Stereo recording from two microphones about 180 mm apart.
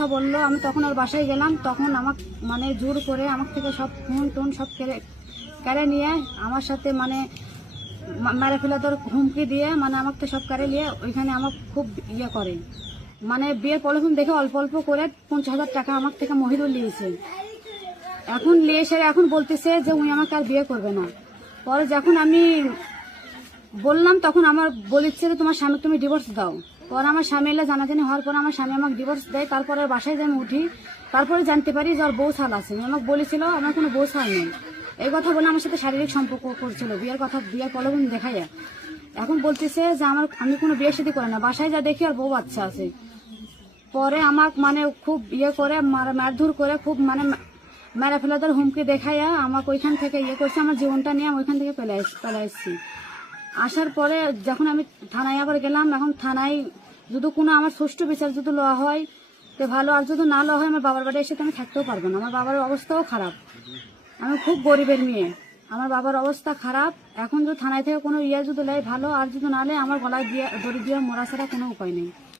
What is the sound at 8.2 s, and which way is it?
Speech, 25° right (ahead or behind).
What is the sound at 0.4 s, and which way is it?
Speech, 25° right (ahead or behind).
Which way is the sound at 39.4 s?
15° right (ahead or behind).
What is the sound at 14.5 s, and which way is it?
Speech, 15° right (ahead or behind).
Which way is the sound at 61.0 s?
10° right (ahead or behind).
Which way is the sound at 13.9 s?
25° right (ahead or behind).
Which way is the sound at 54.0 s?
15° right (ahead or behind).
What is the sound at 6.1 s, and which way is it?
Speech, 20° right (ahead or behind).